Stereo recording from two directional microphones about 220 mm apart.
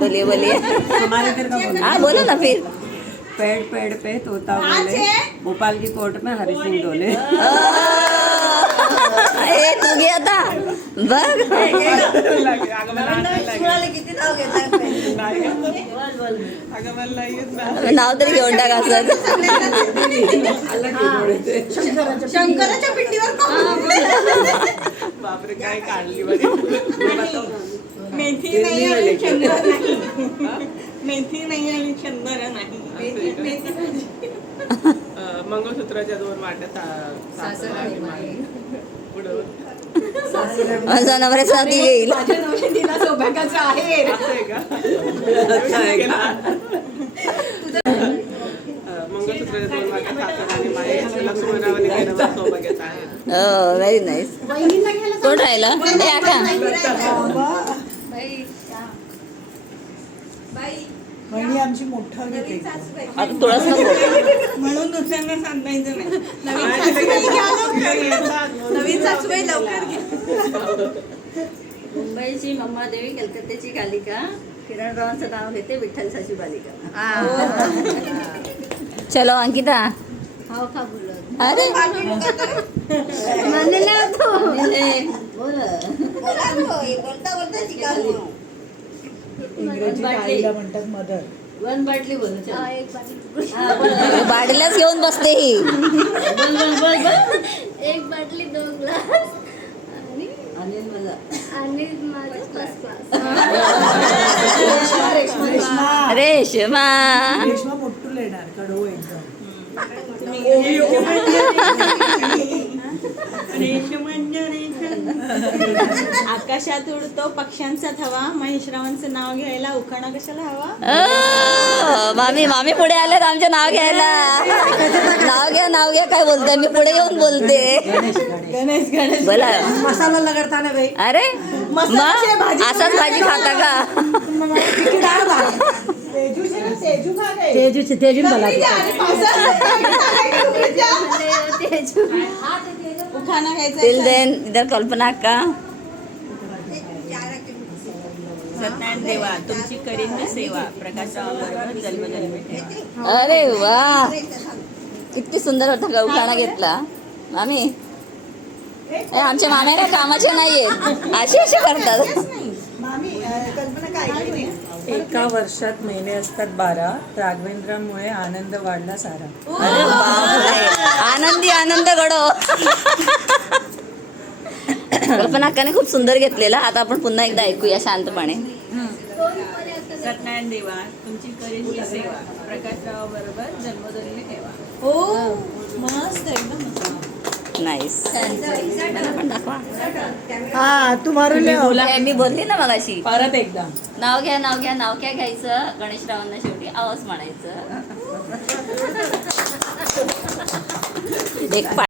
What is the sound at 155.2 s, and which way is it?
A woman's voice, 15° left (ahead or behind).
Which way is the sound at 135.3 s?
10° left (ahead or behind).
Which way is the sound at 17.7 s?
15° left (ahead or behind).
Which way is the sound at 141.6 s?
Centre (ahead or behind).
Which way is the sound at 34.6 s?
15° left (ahead or behind).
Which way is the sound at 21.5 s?
Centre (ahead or behind).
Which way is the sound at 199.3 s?
10° right (ahead or behind).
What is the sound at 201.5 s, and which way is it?
A woman's voice, 15° left (ahead or behind).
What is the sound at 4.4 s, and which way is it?
Speech, 10° left (ahead or behind).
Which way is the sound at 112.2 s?
5° left (ahead or behind).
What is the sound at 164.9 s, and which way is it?
A woman's voice, 15° left (ahead or behind).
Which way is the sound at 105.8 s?
10° left (ahead or behind).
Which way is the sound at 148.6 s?
10° left (ahead or behind).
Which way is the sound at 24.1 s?
10° left (ahead or behind).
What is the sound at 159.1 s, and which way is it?
A woman's voice, 15° left (ahead or behind).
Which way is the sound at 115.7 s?
10° left (ahead or behind).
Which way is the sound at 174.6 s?
Centre (ahead or behind).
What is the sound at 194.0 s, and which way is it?
A woman's voice, centre (ahead or behind).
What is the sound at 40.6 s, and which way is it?
A woman's voice, 10° left (ahead or behind).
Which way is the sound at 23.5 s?
Centre (ahead or behind).